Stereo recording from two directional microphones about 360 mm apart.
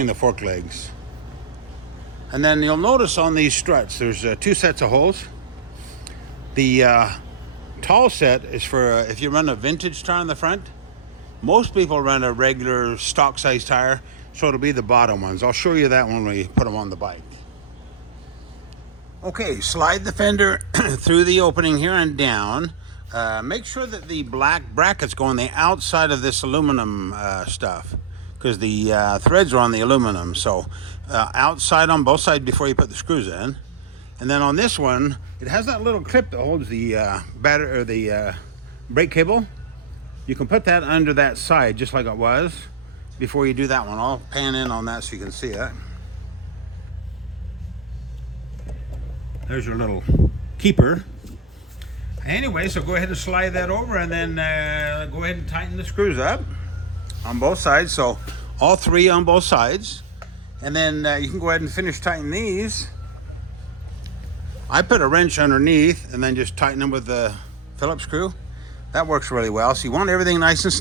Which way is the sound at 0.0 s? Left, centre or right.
Right.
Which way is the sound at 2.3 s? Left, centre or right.
Centre.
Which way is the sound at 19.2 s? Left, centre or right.
Centre.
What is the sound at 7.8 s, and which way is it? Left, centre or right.
Speech, right.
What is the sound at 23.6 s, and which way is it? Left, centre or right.
Speech, centre.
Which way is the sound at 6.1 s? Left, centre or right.
Right.